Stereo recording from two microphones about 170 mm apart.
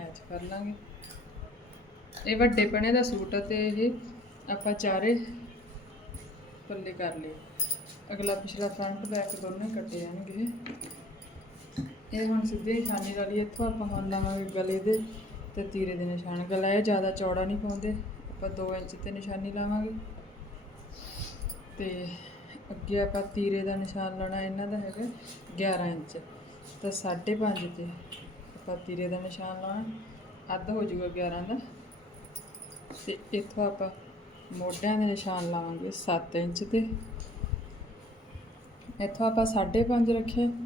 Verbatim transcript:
Match ਕਰ ਲਾਂਗੇ। ਇਹ ਵੱਡੇ ਪਣੇ ਦਾ ਸੂਟ ਤੇ ਇਹ ਆਪਾਂ ਚਾਰੇ ਪੱਲੇ ਕਰ ਲਏ। ਅਗਲਾ ਪਿਛਲਾ ਫਰੰਟ ਬੈਕ ਦੋਨੋਂ ਹੀ ਕੱਟੇ ਜਾਣਗੇ। ਇਹ ਹੁਣ ਸਿੱਧੇ ਨਿਸ਼ਾਨੀ ਵਾਲੀ ਇੱਥੋਂ ਆਪਾਂ ਹੁਣ ਲਾਵਾਂਗੇ ਗਲੇ ਦੇ ਤੇ ਤੀਰੇ ਦੇ ਨਿਸ਼ਾਨ। ਗਲਾ ਇਹ ਜ਼ਿਆਦਾ ਚੌੜਾ ਨਹੀਂ ਪਾਉਂਦੇ, ਆਪਾਂ ਦੋ ਇੰਚ ਤੇ ਨਿਸ਼ਾਨੀ ਲਾਵਾਂਗੇ ਤੇ ਅੱਗੇ ਆਪਾਂ ਤੀਰੇ ਦਾ ਨਿਸ਼ਾਨ ਲਾਉਣਾ। ਇਹਨਾਂ ਦਾ ਹੈਗਾ ਗਿਆਰਾਂ ਇੰਚ ਤਾਂ ਸਾਢੇ ਪੰਜ ਤੇ ਆਪਾਂ ਤੀਰੇ ਦਾ ਨਿਸ਼ਾਨ ਲਾਉਣਾ, ਅੱਧ ਹੋ ਜਾਊਗਾ ਗਿਆਰਾਂ ਦਾ। ਤੇ ਇੱਥੋਂ ਆਪਾਂ ਮੋਢਿਆਂ ਦੇ ਨਿਸ਼ਾਨ ਲਾਵਾਂਗੇ ਸੱਤ ਇੰਚ ਤੇ। ਇੱਥੋਂ ਆਪਾਂ ਸਾਢੇ ਪੰਜ ਰੱਖੇ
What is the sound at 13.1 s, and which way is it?
Speech, 45° left (ahead or behind).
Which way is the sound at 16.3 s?
40° left (ahead or behind).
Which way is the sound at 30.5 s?
55° left (ahead or behind).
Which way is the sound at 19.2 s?
45° left (ahead or behind).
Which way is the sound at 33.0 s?
45° left (ahead or behind).